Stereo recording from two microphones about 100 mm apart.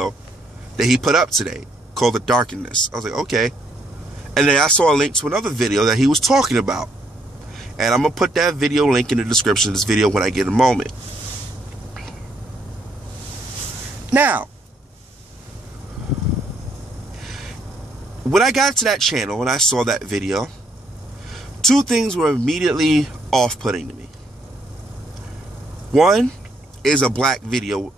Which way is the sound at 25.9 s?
Centre (ahead or behind).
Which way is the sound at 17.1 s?
Centre (ahead or behind).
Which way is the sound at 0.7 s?
Centre (ahead or behind).